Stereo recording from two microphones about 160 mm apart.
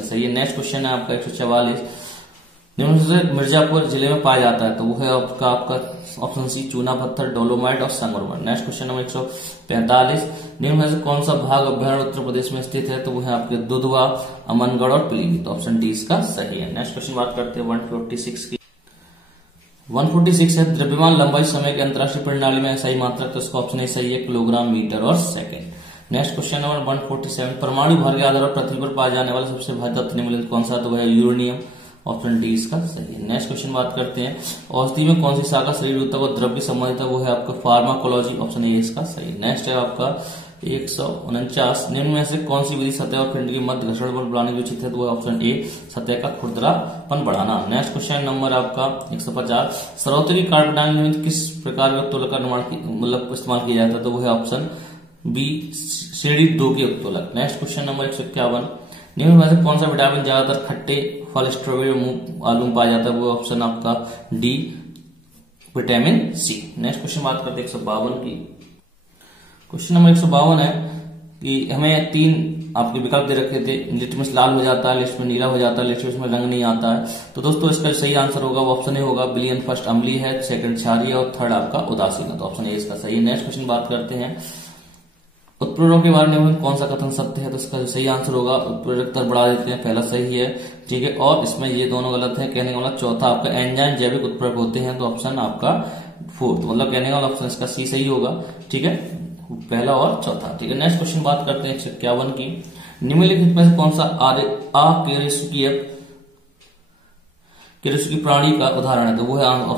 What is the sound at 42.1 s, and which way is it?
Speech, 30° right (ahead or behind).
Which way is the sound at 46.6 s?
30° right (ahead or behind).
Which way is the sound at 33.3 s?
30° right (ahead or behind).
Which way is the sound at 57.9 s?
35° right (ahead or behind).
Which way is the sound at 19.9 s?
25° right (ahead or behind).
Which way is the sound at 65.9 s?
30° right (ahead or behind).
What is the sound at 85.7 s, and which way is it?
A man's voice, 30° right (ahead or behind).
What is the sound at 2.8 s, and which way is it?
A man's voice, 30° right (ahead or behind).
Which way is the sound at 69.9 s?
25° right (ahead or behind).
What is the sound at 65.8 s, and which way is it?
Speech, 30° right (ahead or behind).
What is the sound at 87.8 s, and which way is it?
Speech, 30° right (ahead or behind).